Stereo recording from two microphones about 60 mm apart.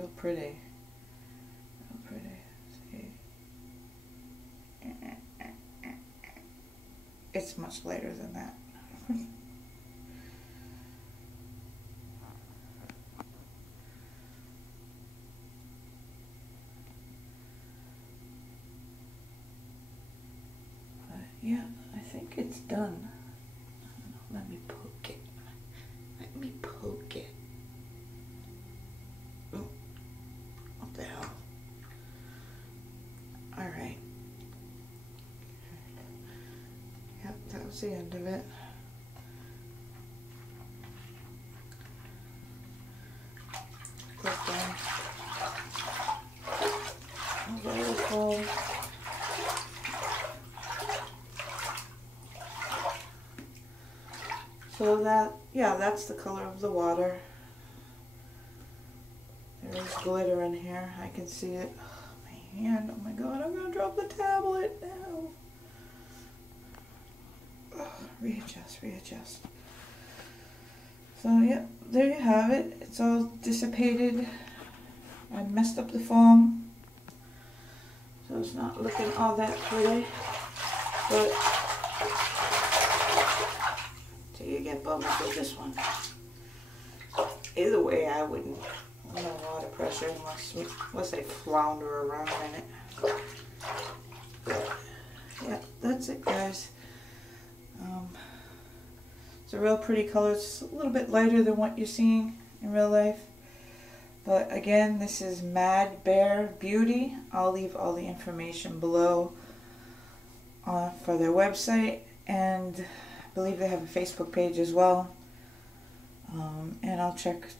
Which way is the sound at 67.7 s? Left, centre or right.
Centre.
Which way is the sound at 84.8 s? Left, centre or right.
Right.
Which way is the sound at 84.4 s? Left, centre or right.
Centre.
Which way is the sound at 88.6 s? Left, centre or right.
Right.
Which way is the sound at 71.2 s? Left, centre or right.
Centre.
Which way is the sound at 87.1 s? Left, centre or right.
Centre.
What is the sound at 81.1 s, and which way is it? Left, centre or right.
Bathtub, right.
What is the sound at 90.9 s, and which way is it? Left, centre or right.
Speech, centre.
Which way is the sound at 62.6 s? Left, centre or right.
Centre.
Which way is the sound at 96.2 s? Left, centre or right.
Centre.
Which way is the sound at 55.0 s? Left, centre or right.
Centre.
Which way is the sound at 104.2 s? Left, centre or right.
Centre.